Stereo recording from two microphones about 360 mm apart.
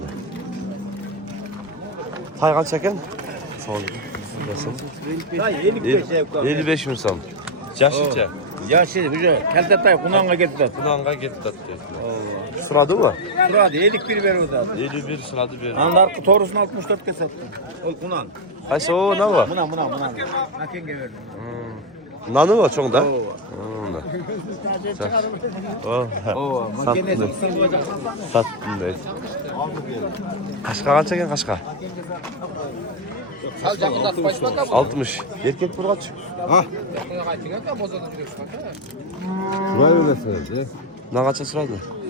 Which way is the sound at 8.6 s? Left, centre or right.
Right.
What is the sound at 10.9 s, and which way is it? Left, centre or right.
A man's voice, centre.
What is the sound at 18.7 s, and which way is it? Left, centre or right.
Speech, centre.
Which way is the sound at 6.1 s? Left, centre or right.
Right.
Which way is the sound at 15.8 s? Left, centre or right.
Right.